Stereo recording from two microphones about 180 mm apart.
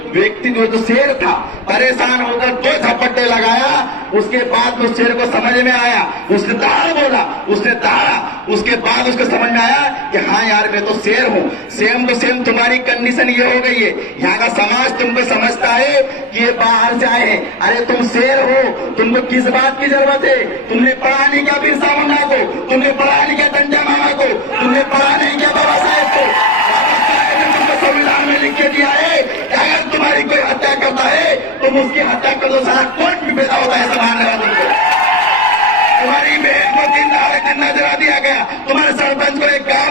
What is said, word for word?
व्यक्ति जो जो शेर था परेशान होकर दो झपट्टे लगाया, उसके बाद उस शेर को समझ में आया, उसने दहाड़ बोला, उसने दहाड़ा, उसके बाद उसको समझ में आया कि हाँ यार मैं तो शेर हूँ। सेम तो सेम तुम्हारी कंडीशन ये हो गई है, यहाँ का समाज तुमको समझता है कि ये बाहर से आए हैं। अरे तुम शेर हो, तुमको किस बात की जरूरत है? तुमने पढ़ा नहीं क्या बिरसा मुंडा को? तुमने पढ़ा नहीं क्या टंटा मामा को? तुमने पढ़ा नहीं क्या बाबा साहेब को? तुमको संविधान में लिख के दिया है अगर तुम्हारी कोई हत्या करता है तुम उसकी हत्या कर दो, सारा कोर्ट भी पैदा होता है संभालने वालों को। तुम्हारी बहन को दिन दहाड़े दिन नजर दिया गया, तुम्हारे सरपंच को एक काम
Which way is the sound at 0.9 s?
55° left (ahead or behind).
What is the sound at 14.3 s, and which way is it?
A man's voice, 60° left (ahead or behind).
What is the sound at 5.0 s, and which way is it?
A man's voice, 75° left (ahead or behind).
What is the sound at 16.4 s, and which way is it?
A man's voice, 50° left (ahead or behind).